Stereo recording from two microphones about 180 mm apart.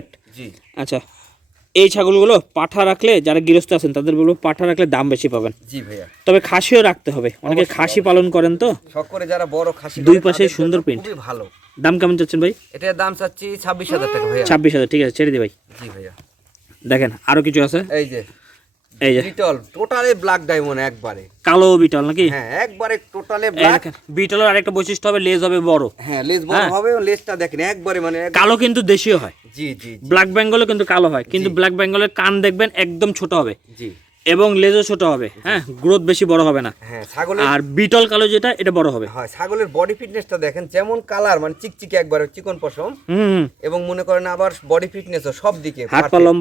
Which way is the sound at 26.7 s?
15° right (ahead or behind).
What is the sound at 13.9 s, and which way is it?
Speech, 10° left (ahead or behind).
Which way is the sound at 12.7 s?
10° right (ahead or behind).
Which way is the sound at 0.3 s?
Centre (ahead or behind).